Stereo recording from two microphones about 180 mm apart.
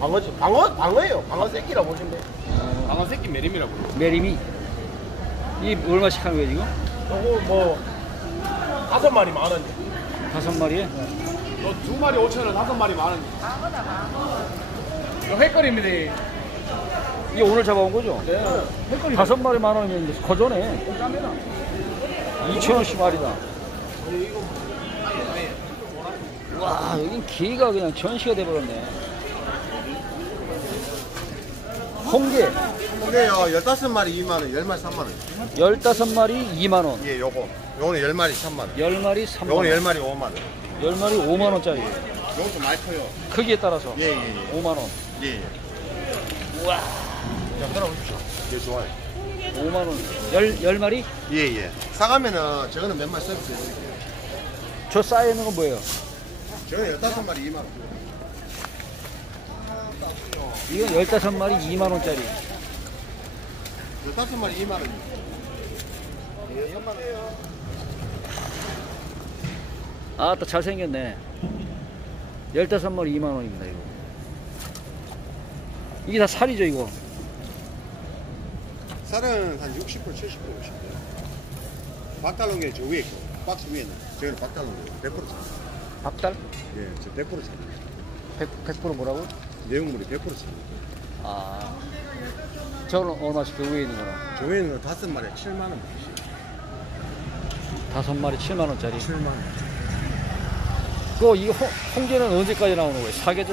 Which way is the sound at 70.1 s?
5° right (ahead or behind).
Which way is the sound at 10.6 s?
10° left (ahead or behind).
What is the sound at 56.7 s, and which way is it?
Speech, 65° left (ahead or behind).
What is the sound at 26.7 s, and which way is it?
Speech, centre (ahead or behind).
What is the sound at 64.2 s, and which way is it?
Speech, 45° left (ahead or behind).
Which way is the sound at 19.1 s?
5° left (ahead or behind).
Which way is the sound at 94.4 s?
60° right (ahead or behind).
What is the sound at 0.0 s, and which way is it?
Speech, 25° right (ahead or behind).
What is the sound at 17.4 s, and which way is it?
Speech, 10° left (ahead or behind).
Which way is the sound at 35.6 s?
5° right (ahead or behind).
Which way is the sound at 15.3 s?
65° left (ahead or behind).